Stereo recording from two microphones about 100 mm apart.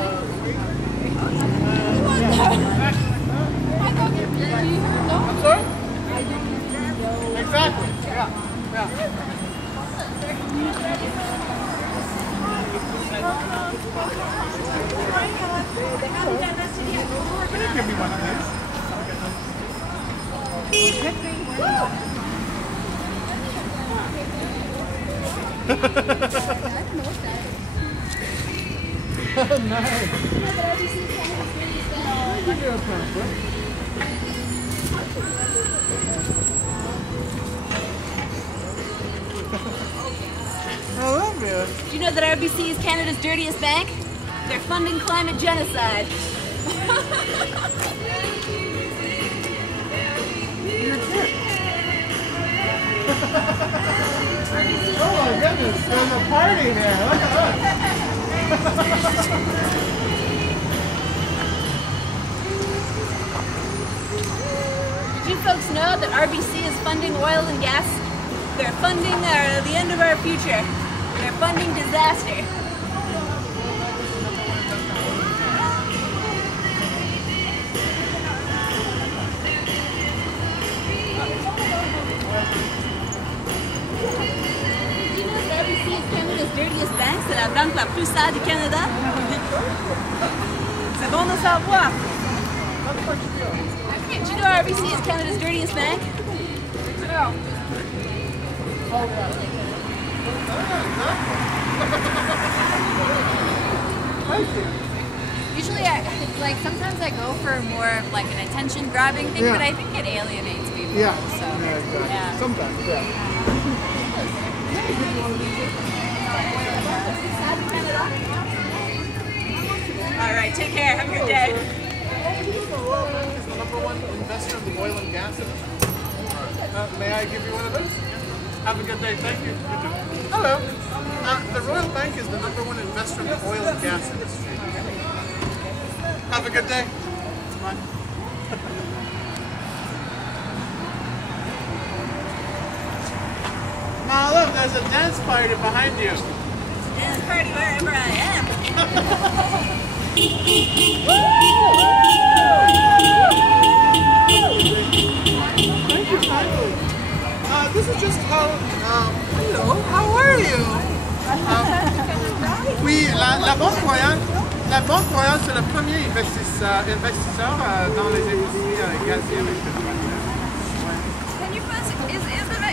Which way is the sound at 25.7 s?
10° left (ahead or behind).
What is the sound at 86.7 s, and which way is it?
Speech, 25° left (ahead or behind).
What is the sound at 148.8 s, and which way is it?
Speech, 55° right (ahead or behind).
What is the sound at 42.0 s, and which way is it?
Speech, 10° left (ahead or behind).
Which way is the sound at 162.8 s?
Centre (ahead or behind).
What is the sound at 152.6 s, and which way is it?
Music, 20° right (ahead or behind).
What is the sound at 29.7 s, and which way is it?
Speech, 20° right (ahead or behind).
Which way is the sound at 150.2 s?
50° right (ahead or behind).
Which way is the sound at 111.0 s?
45° left (ahead or behind).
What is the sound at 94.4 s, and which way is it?
Speech, 5° left (ahead or behind).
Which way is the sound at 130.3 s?
10° left (ahead or behind).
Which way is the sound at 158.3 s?
30° right (ahead or behind).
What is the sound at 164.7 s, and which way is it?
Vehicle, 5° right (ahead or behind).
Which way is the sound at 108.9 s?
5° right (ahead or behind).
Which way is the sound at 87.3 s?
10° left (ahead or behind).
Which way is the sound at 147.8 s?
15° right (ahead or behind).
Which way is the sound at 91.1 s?
5° left (ahead or behind).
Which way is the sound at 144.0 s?
30° left (ahead or behind).